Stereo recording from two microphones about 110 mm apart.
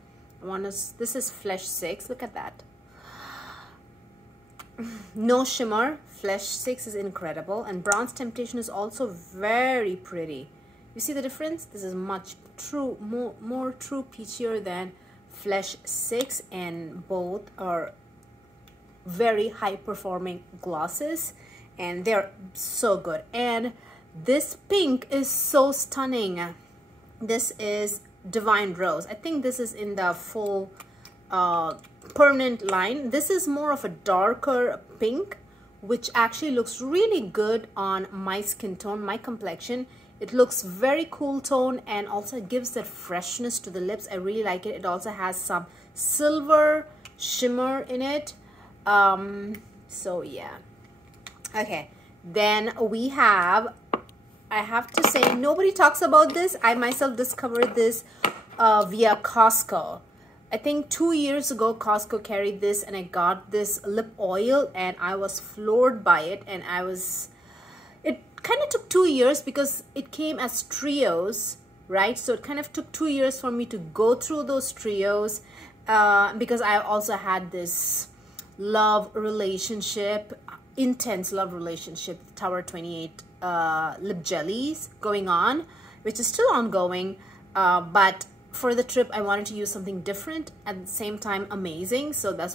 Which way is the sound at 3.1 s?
Centre (ahead or behind).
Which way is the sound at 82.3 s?
5° right (ahead or behind).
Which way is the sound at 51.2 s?
5° right (ahead or behind).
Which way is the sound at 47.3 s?
Centre (ahead or behind).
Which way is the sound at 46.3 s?
5° right (ahead or behind).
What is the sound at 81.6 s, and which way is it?
Speech, 40° right (ahead or behind).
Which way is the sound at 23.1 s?
Centre (ahead or behind).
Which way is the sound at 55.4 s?
Centre (ahead or behind).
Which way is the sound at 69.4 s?
5° right (ahead or behind).